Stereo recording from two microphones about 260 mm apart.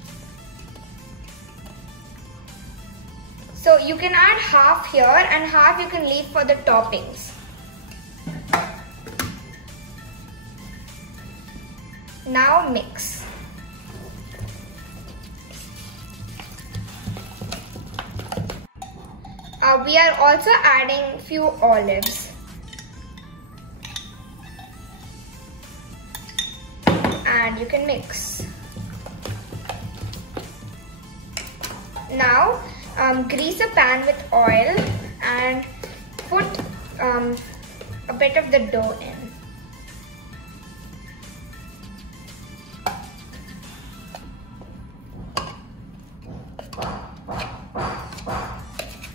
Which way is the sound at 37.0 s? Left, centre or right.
Right.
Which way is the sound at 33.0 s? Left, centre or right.
Right.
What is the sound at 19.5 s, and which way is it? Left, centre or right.
A child's voice, right.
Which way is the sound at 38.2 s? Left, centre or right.
Right.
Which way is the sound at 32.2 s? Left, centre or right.
Right.